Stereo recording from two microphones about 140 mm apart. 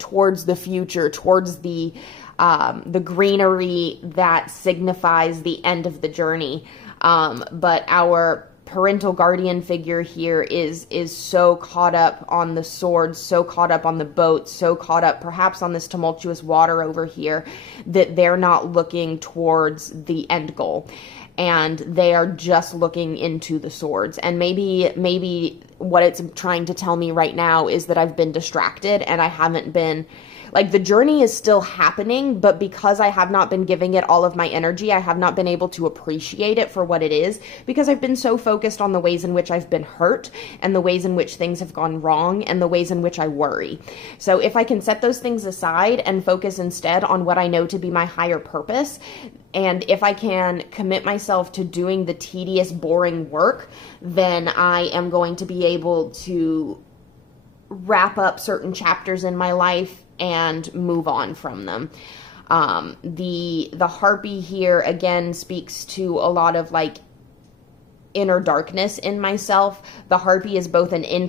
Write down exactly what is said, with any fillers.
towards the future, towards the um, the greenery that signifies the end of the journey. Um, but our parental guardian figure here is is so caught up on the sword, so caught up on the boat, so caught up perhaps on this tumultuous water over here, that they're not looking towards the end goal, and they are just looking into the swords. And maybe maybe what it's trying to tell me right now is that I've been distracted, and I haven't been, like, the journey is still happening, but because I have not been giving it all of my energy, I have not been able to appreciate it for what it is, because I've been so focused on the ways in which I've been hurt, and the ways in which things have gone wrong, and the ways in which I worry. So if I can set those things aside and focus instead on what I know to be my higher purpose, and if I can commit myself to doing the tedious, boring work, then I am going to be able to wrap up certain chapters in my life and move on from them. Um, the, the Harpy here, again, speaks to a lot of, like, inner darkness in myself. The Harpy is both an internal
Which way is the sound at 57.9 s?
15° left (ahead or behind).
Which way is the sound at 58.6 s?
40° left (ahead or behind).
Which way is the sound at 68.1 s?
40° left (ahead or behind).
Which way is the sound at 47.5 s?
40° left (ahead or behind).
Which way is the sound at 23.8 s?
40° left (ahead or behind).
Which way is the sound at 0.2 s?
35° left (ahead or behind).